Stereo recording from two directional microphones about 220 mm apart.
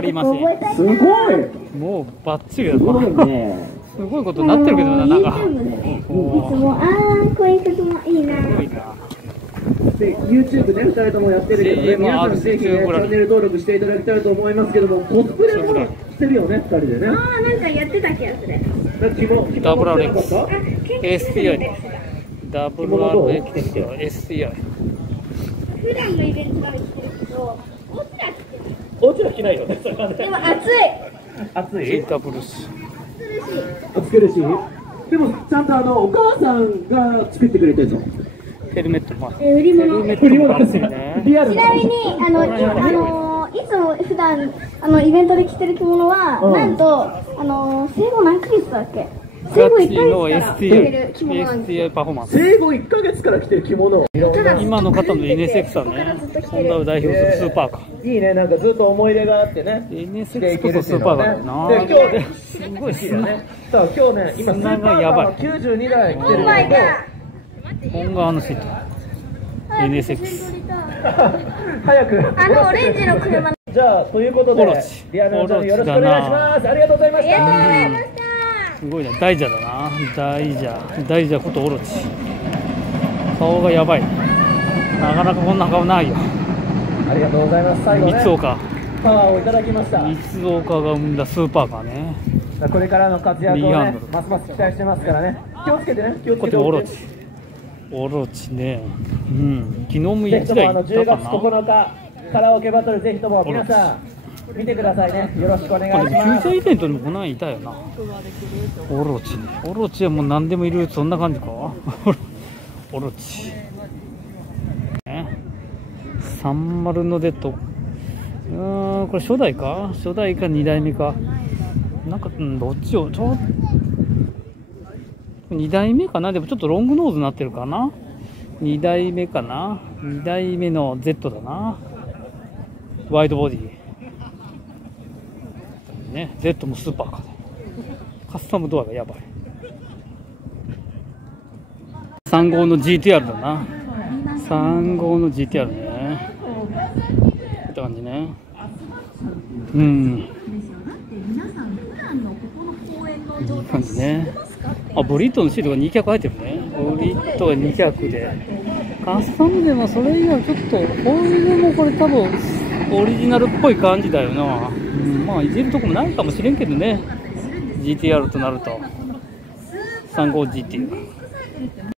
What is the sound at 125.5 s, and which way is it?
Speech, centre (ahead or behind).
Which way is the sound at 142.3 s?
5° right (ahead or behind).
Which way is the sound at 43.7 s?
15° right (ahead or behind).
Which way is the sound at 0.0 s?
10° left (ahead or behind).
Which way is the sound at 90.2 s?
Centre (ahead or behind).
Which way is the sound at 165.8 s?
Centre (ahead or behind).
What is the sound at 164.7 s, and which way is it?
Speech, 50° right (ahead or behind).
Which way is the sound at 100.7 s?
40° left (ahead or behind).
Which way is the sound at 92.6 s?
50° left (ahead or behind).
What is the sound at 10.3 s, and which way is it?
Speech, 50° right (ahead or behind).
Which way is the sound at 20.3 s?
45° right (ahead or behind).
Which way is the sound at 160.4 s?
40° right (ahead or behind).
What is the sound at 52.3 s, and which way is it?
Speech, 55° left (ahead or behind).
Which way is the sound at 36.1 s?
25° right (ahead or behind).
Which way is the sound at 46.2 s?
15° right (ahead or behind).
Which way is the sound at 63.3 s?
55° left (ahead or behind).